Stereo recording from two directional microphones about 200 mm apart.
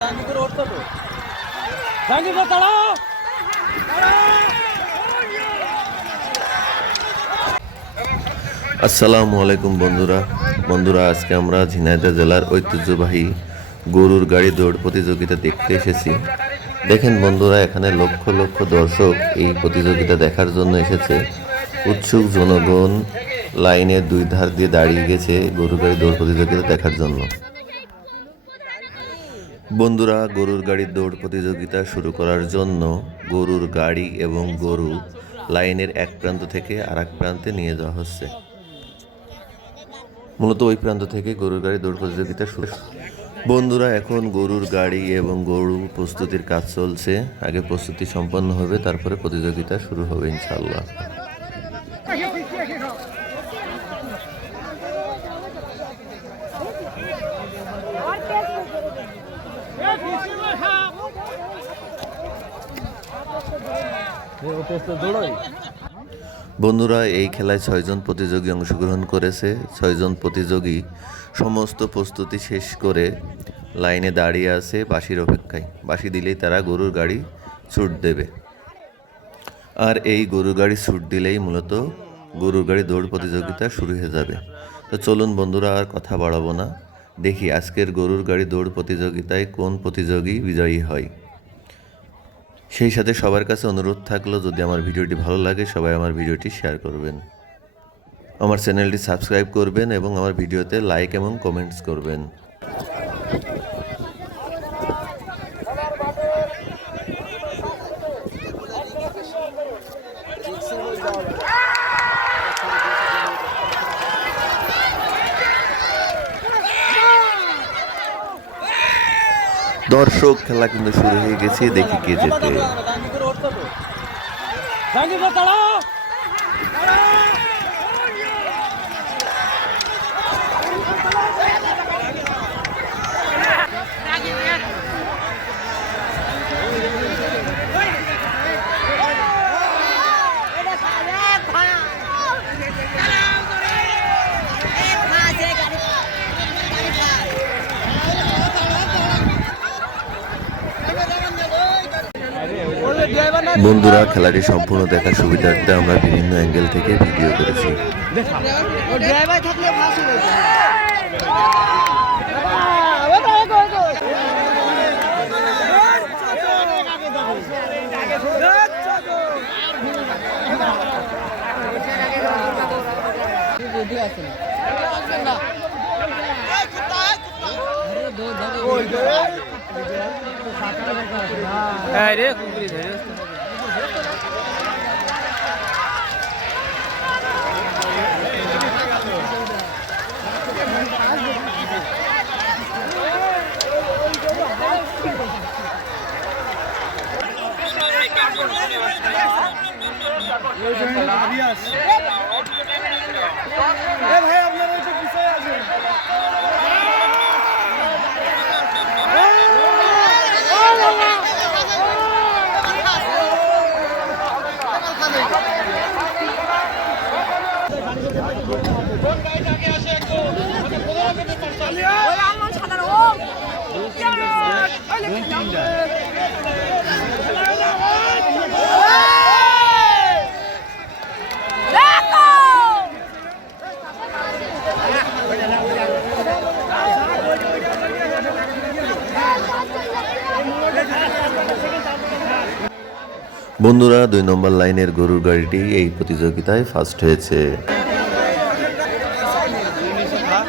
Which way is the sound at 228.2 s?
40° left (ahead or behind).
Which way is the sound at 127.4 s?
60° left (ahead or behind).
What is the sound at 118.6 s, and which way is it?
Baby cry, 55° left (ahead or behind).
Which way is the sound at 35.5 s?
40° right (ahead or behind).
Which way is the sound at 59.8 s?
20° right (ahead or behind).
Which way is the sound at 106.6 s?
35° left (ahead or behind).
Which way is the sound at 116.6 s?
40° left (ahead or behind).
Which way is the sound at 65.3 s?
30° left (ahead or behind).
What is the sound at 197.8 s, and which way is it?
Chatter, 35° right (ahead or behind).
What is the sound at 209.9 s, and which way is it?
Run, 50° left (ahead or behind).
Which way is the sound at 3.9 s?
55° right (ahead or behind).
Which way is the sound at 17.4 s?
20° right (ahead or behind).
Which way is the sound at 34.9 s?
30° left (ahead or behind).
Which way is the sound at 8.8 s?
40° right (ahead or behind).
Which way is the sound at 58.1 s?
10° right (ahead or behind).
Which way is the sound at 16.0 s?
55° left (ahead or behind).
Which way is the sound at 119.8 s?
45° right (ahead or behind).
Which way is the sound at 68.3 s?
45° right (ahead or behind).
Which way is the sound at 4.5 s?
60° left (ahead or behind).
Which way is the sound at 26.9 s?
55° left (ahead or behind).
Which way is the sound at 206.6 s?
35° right (ahead or behind).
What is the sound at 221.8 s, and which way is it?
Vehicle, 20° left (ahead or behind).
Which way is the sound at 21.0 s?
55° left (ahead or behind).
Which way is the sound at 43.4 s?
40° right (ahead or behind).